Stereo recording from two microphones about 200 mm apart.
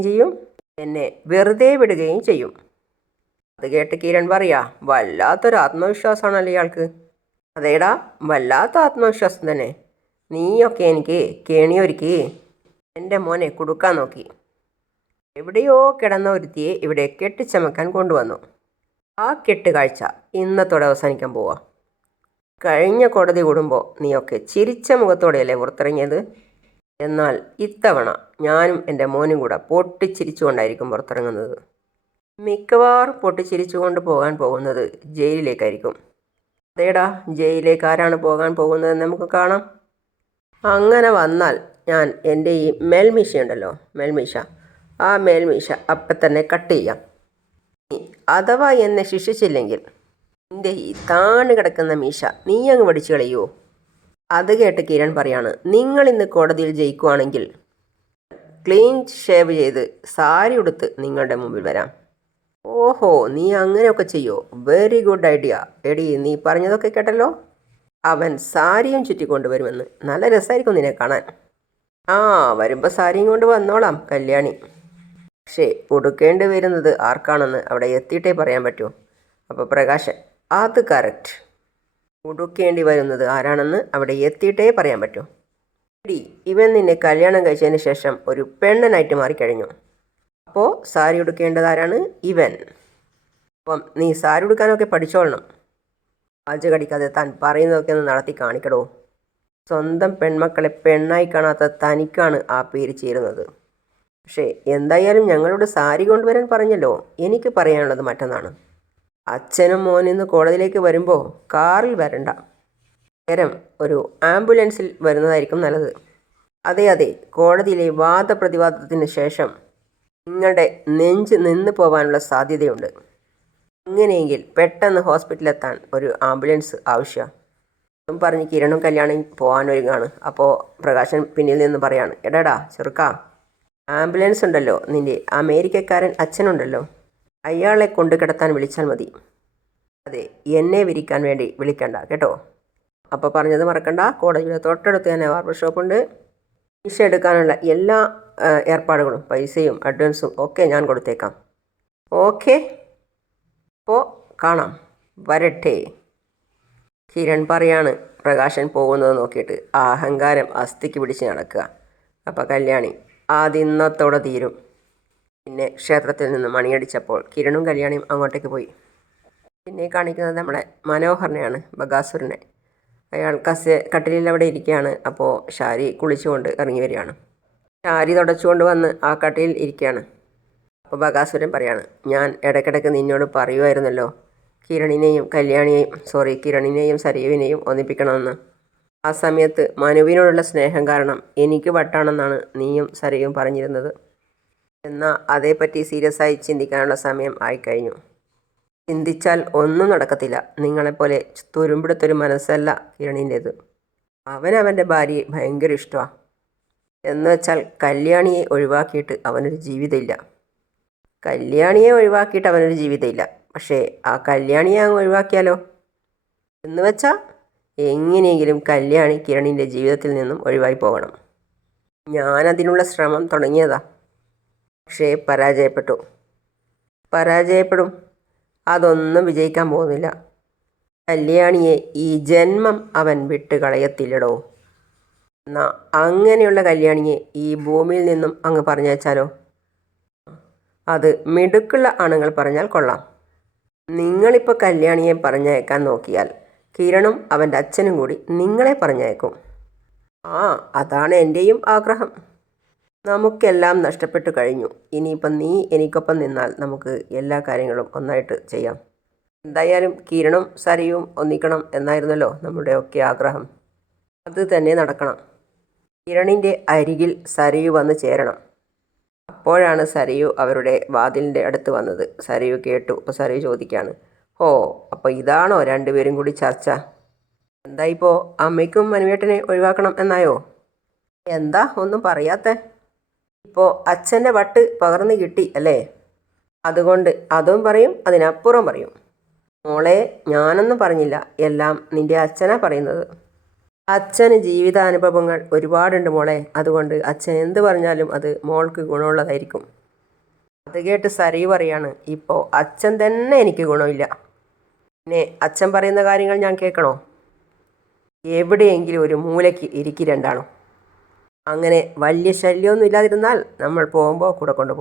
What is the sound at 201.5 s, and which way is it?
A woman's voice, 15° right (ahead or behind).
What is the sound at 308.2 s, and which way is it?
Speech, 10° right (ahead or behind).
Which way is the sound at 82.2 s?
10° right (ahead or behind).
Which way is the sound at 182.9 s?
10° right (ahead or behind).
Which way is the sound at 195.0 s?
15° right (ahead or behind).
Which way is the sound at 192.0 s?
5° right (ahead or behind).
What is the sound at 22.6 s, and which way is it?
Speech, 5° right (ahead or behind).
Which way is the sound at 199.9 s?
15° right (ahead or behind).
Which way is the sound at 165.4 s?
15° right (ahead or behind).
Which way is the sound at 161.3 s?
Centre (ahead or behind).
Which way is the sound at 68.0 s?
15° right (ahead or behind).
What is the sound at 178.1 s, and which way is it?
Speech, 10° right (ahead or behind).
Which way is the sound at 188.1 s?
Centre (ahead or behind).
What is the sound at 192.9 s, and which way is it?
A woman's voice, 20° right (ahead or behind).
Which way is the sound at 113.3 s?
10° right (ahead or behind).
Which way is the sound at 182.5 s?
5° left (ahead or behind).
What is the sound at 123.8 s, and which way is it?
Speech, 10° right (ahead or behind).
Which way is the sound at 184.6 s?
10° right (ahead or behind).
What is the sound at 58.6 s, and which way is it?
Speech, 15° right (ahead or behind).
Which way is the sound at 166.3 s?
Centre (ahead or behind).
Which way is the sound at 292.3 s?
10° right (ahead or behind).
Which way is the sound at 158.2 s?
Centre (ahead or behind).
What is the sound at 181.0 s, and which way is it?
A woman's voice, 15° right (ahead or behind).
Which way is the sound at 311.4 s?
10° right (ahead or behind).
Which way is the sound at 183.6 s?
5° left (ahead or behind).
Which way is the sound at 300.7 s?
10° right (ahead or behind).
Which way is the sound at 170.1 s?
5° left (ahead or behind).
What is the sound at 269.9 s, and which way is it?
Speech, 5° right (ahead or behind).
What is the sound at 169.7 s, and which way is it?
Speech, 5° right (ahead or behind).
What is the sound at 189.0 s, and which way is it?
A woman's voice, 15° right (ahead or behind).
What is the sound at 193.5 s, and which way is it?
Speech, centre (ahead or behind).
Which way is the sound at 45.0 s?
10° right (ahead or behind).